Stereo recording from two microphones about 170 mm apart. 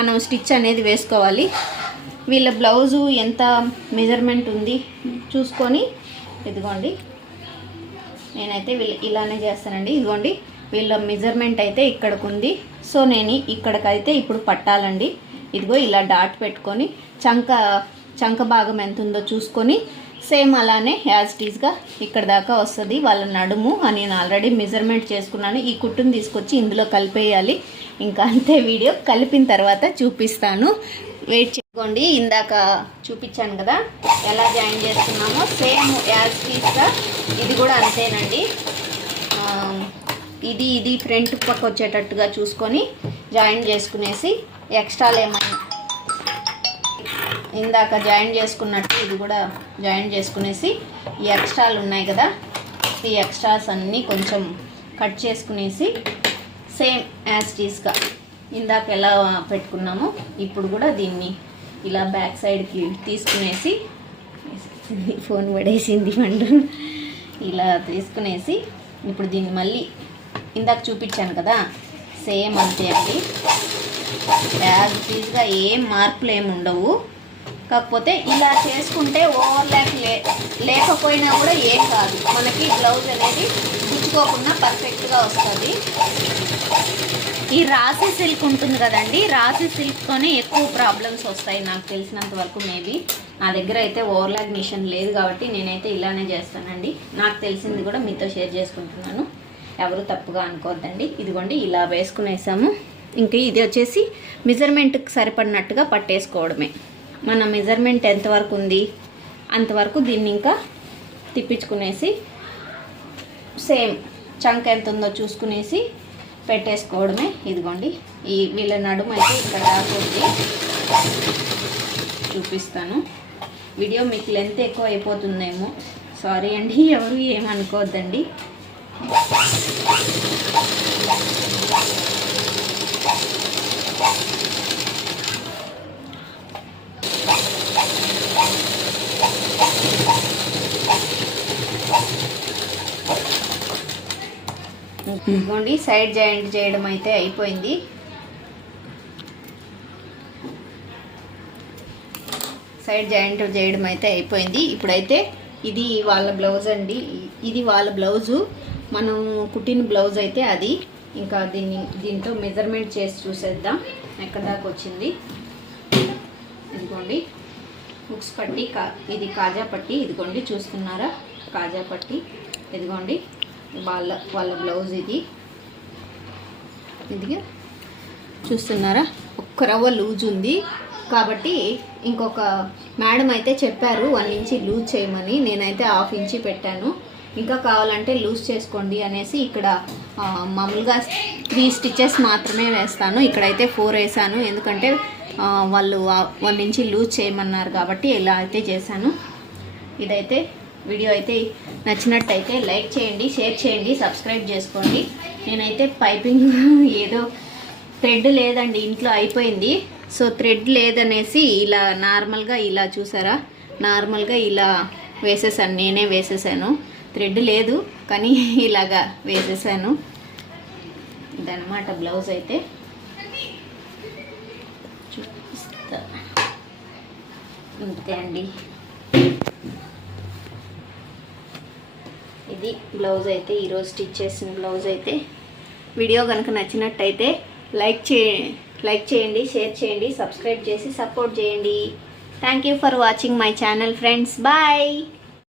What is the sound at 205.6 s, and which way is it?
A woman's voice, 90° right.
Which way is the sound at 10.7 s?
45° right (ahead or behind).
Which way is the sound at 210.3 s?
55° right (ahead or behind).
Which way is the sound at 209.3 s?
85° right.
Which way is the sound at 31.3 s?
50° right (ahead or behind).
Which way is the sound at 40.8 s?
55° right (ahead or behind).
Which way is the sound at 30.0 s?
70° right (ahead or behind).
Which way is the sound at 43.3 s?
40° right (ahead or behind).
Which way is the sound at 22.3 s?
40° right (ahead or behind).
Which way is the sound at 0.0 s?
55° right (ahead or behind).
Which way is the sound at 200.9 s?
75° right (ahead or behind).